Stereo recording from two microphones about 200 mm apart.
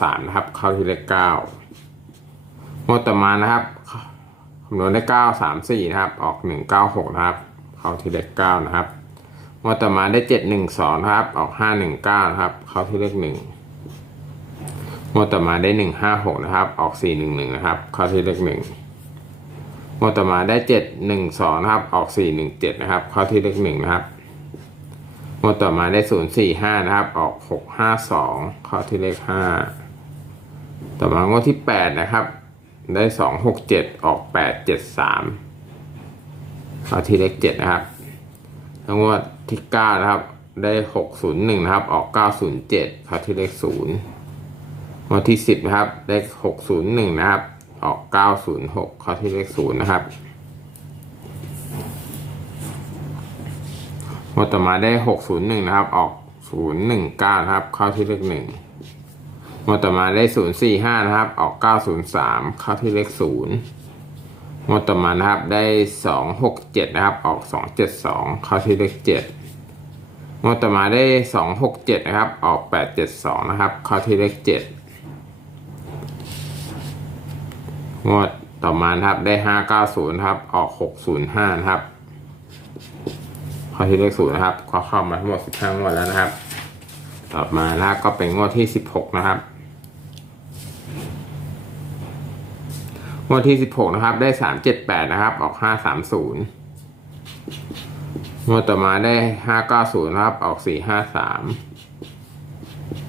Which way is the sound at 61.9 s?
15° right (ahead or behind).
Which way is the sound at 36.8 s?
15° right (ahead or behind).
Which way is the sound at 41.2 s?
15° right (ahead or behind).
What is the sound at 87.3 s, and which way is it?
Speech, 15° right (ahead or behind).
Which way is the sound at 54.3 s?
15° right (ahead or behind).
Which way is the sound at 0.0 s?
20° right (ahead or behind).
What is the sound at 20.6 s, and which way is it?
Speech, 15° right (ahead or behind).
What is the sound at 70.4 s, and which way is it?
Speech, 15° right (ahead or behind).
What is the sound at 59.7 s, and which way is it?
Speech, 15° right (ahead or behind).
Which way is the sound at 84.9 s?
5° left (ahead or behind).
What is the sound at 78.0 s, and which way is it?
Speech, 15° right (ahead or behind).